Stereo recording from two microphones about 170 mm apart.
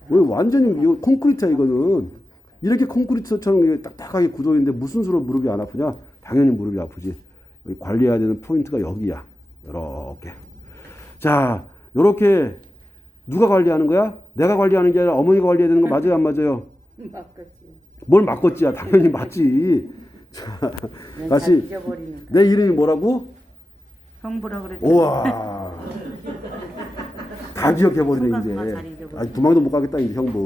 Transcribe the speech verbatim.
완전히 이거 콘크리트야 이거는. 이렇게 콘크리트처럼 딱딱하게 굳어있는데 무슨 수로 무릎이 안 아프냐? 당연히 무릎이 아프지. 관리해야 되는 포인트가 여기야. 요렇게. 자, 요렇게 누가 관리하는 거야? 내가 관리하는 게 아니라 어머니가 관리해야 되는 거 맞아요, 안 맞아요? 맞겠지. 뭘 맞겠지야? 당연히 맞지. 자, 다시. 내 이름이 뭐라고? 형부라 그랬지. 우와. 다 기억해버리네, 이제. 아직 도망도 못 가겠다, 이제 형부.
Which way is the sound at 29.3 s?
20° left (ahead or behind).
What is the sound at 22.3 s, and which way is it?
Speech, 25° left (ahead or behind).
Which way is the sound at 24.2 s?
5° left (ahead or behind).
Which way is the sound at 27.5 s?
15° left (ahead or behind).